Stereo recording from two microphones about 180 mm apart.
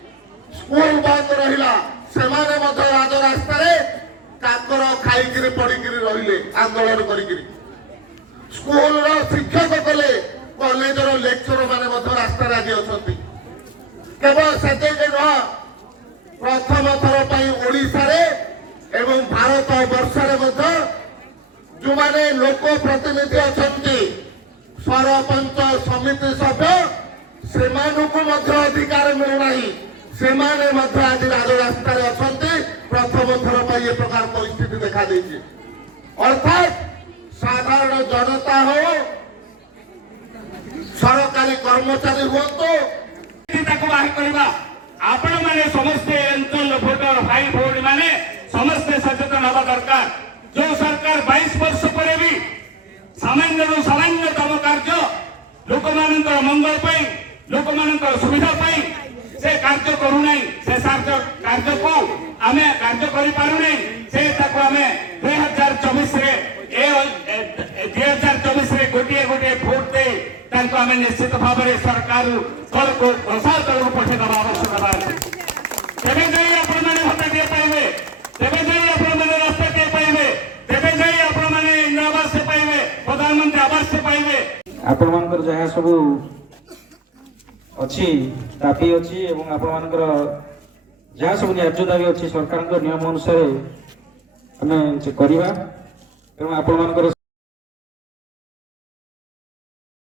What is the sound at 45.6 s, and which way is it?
A man's voice, 40° right (ahead or behind).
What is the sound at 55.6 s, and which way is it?
Speech, 35° right (ahead or behind).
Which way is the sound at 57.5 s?
35° right (ahead or behind).